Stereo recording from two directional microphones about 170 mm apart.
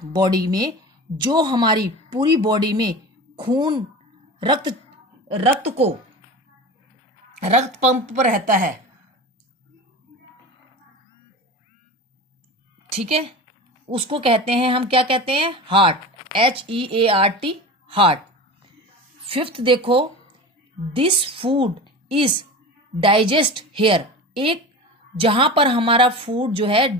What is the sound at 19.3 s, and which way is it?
Speech, 30° right (ahead or behind).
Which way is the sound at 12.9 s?
35° right (ahead or behind).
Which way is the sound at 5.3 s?
40° right (ahead or behind).